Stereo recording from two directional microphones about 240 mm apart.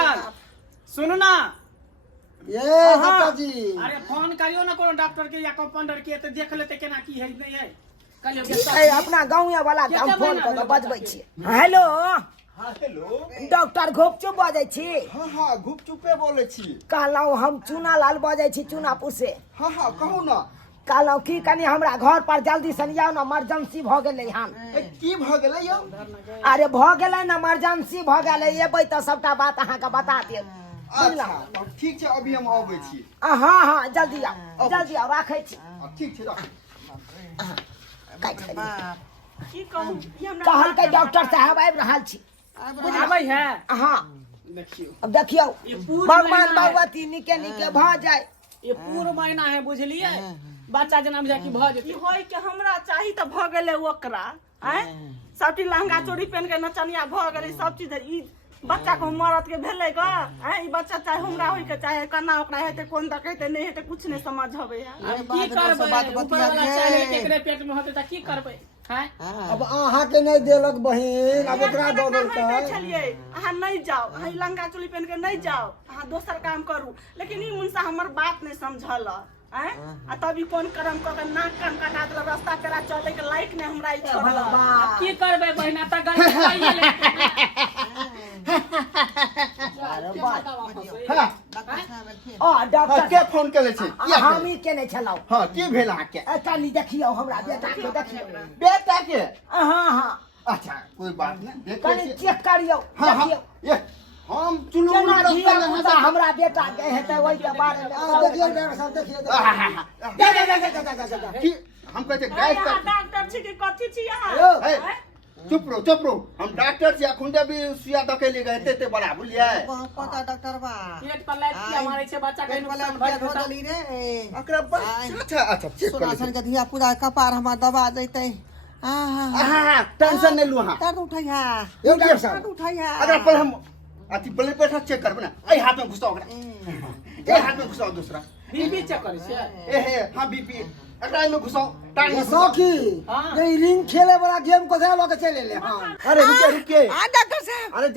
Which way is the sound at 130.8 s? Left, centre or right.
Centre.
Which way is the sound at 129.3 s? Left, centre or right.
Centre.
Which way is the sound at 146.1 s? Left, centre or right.
Centre.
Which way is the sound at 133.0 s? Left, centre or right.
Centre.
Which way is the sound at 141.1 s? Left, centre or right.
Centre.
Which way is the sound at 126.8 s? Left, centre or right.
Centre.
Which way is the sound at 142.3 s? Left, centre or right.
Centre.